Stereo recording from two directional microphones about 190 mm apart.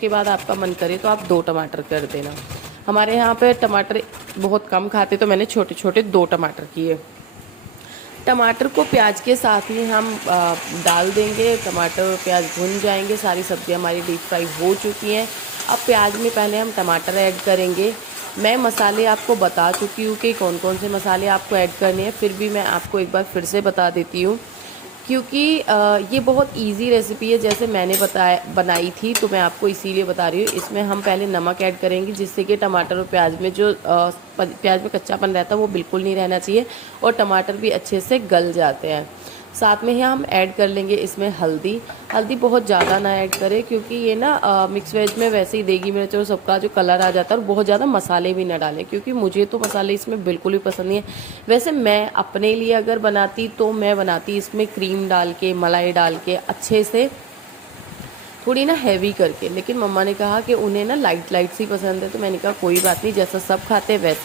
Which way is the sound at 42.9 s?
45° right (ahead or behind).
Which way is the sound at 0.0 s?
45° right (ahead or behind).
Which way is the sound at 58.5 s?
45° right (ahead or behind).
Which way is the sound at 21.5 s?
40° right (ahead or behind).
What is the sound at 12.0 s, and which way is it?
Speech, 40° right (ahead or behind).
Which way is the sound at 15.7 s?
40° right (ahead or behind).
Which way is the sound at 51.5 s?
40° right (ahead or behind).